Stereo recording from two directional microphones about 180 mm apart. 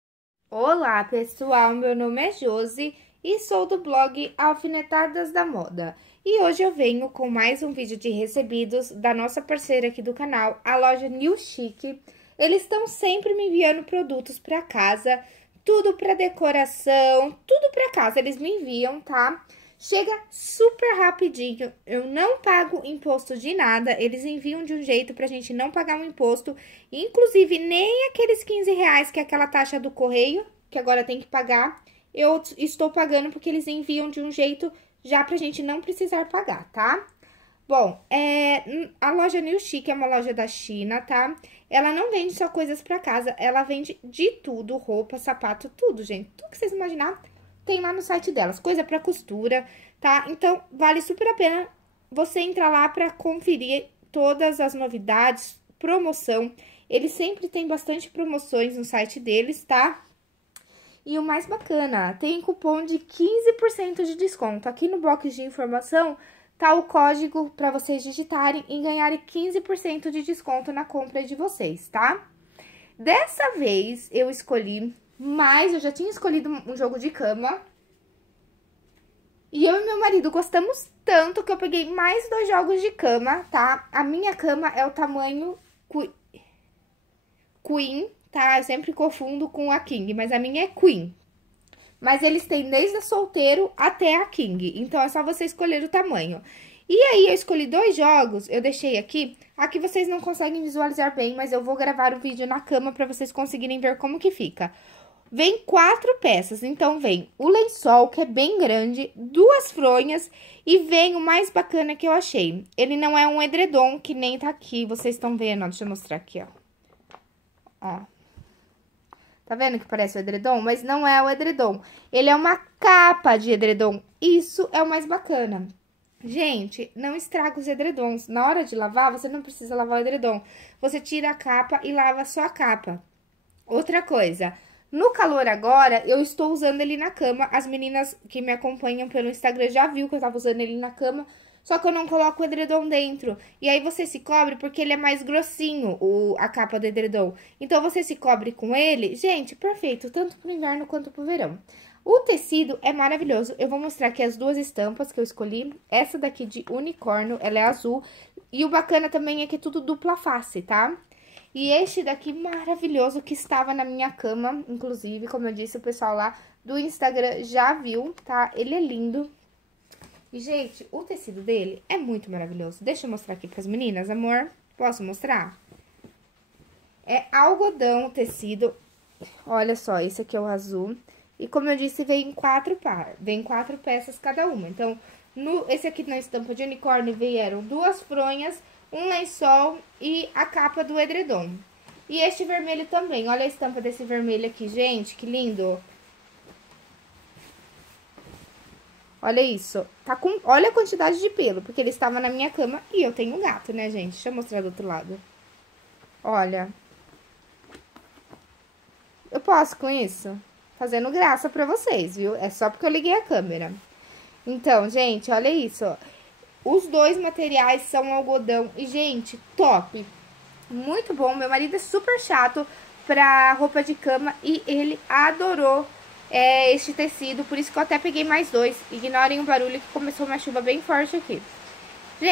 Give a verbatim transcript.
Olá pessoal, meu nome é Josi e sou do blog Alfinetadas da Moda. E hoje eu venho com mais um vídeo de recebidos da nossa parceira aqui do canal, a loja New Chic. Eles estão sempre me enviando produtos para casa, tudo para decoração, tudo para casa, eles me enviam, tá? Chega super rapidinho, eu não pago imposto de nada, eles enviam de um jeito pra gente não pagar um imposto, inclusive nem aqueles quinze reais que é aquela taxa do correio, que agora tem que pagar, eu estou pagando porque eles enviam de um jeito já pra gente não precisar pagar, tá? Bom, é, a loja New Chic é uma loja da China, tá? Ela não vende só coisas pra casa, ela vende de tudo, roupa, sapato, tudo, gente, tudo que vocês imaginarem. Tem lá no site delas, coisa pra costura, tá? Então, vale super a pena você entrar lá pra conferir todas as novidades, promoção. Eles sempre têm bastante promoções no site deles, tá? E o mais bacana, tem cupom de quinze por cento de desconto. Aqui no box de informação tá o código pra vocês digitarem e ganharem quinze por cento de desconto na compra de vocês, tá? Dessa vez, eu escolhi... Mas eu já tinha escolhido um jogo de cama. E eu e meu marido gostamos tanto que eu peguei mais dois jogos de cama, tá? A minha cama é o tamanho Queen, tá? Eu sempre confundo com a King, mas a minha é Queen. Mas eles têm desde a solteiro até a King, então é só você escolher o tamanho. E aí, eu escolhi dois jogos, eu deixei aqui. Aqui vocês não conseguem visualizar bem, mas eu vou gravar o vídeo na cama pra vocês conseguirem ver como que fica. Vem quatro peças, então vem o lençol, que é bem grande, duas fronhas e vem o mais bacana que eu achei. Ele não é um edredom, que nem tá aqui, vocês estão vendo, ó, deixa eu mostrar aqui, ó. Ó. Tá vendo que parece o edredom? Mas não é o edredom, ele é uma capa de edredom, isso é o mais bacana. Gente, não estraga os edredons, na hora de lavar, você não precisa lavar o edredom. Você tira a capa e lava só a capa. Outra coisa... No calor agora, eu estou usando ele na cama. As meninas que me acompanham pelo Instagram já viu que eu tava usando ele na cama. Só que eu não coloco o edredom dentro. E aí, você se cobre porque ele é mais grossinho, o, a capa do edredom. Então, você se cobre com ele. Gente, perfeito. Tanto pro inverno quanto pro verão. O tecido é maravilhoso. Eu vou mostrar aqui as duas estampas que eu escolhi. Essa daqui de unicórnio, ela é azul. E o bacana também é que é tudo dupla face, tá? E este daqui maravilhoso que estava na minha cama, inclusive, como eu disse, o pessoal lá do Instagram já viu, tá? Ele é lindo. E, gente, o tecido dele é muito maravilhoso. Deixa eu mostrar aqui pras meninas, amor. Posso mostrar? É algodão o tecido. Olha só, esse aqui é o azul. E, como eu disse, vem quatro par, vem quatro peças cada uma. Então, no, esse aqui na estampa de unicórnio vieram duas fronhas, um lençol e a capa do edredom. E este vermelho também, olha a estampa desse vermelho aqui, gente, que lindo. Olha isso, tá com, olha a quantidade de pelo, porque ele estava na minha cama e eu tenho um gato, né, gente? Deixa eu mostrar do outro lado. Olha. Eu posso com isso? Fazendo graça pra vocês, viu? É só porque eu liguei a câmera. Então, gente, olha isso, ó. Os dois materiais são algodão e, gente, top! Muito bom, meu marido é super chato pra roupa de cama e ele adorou é, este tecido, por isso que eu até peguei mais dois. Ignorem o barulho que começou uma chuva bem forte aqui.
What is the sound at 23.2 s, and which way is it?
A woman's voice, 45° right (ahead or behind).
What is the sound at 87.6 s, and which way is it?
Speech, 40° right (ahead or behind).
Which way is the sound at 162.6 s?
40° right (ahead or behind).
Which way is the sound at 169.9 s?
55° right (ahead or behind).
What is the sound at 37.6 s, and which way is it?
A woman's voice, 35° right (ahead or behind).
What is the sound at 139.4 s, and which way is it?
A woman's voice, 40° right (ahead or behind).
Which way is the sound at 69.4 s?
5° right (ahead or behind).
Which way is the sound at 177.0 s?
55° right (ahead or behind).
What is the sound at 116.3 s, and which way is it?
A woman's voice, 35° right (ahead or behind).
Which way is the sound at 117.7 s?
20° right (ahead or behind).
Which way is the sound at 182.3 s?
35° right (ahead or behind).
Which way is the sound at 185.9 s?
50° right (ahead or behind).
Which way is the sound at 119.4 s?
20° right (ahead or behind).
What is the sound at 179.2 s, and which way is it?
A woman's voice, 20° right (ahead or behind).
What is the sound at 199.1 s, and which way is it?
Speech, 20° right (ahead or behind).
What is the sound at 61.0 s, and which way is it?
Speech, 20° right (ahead or behind).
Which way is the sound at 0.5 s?
5° right (ahead or behind).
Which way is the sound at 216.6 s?
40° right (ahead or behind).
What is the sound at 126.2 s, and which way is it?
A woman's voice, 45° right (ahead or behind).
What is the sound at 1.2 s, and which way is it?
A woman's voice, 30° right (ahead or behind).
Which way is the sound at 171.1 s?
50° right (ahead or behind).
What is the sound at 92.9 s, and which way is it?
Speech, 20° right (ahead or behind).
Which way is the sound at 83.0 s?
15° right (ahead or behind).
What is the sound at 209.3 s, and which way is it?
A woman's voice, 20° right (ahead or behind).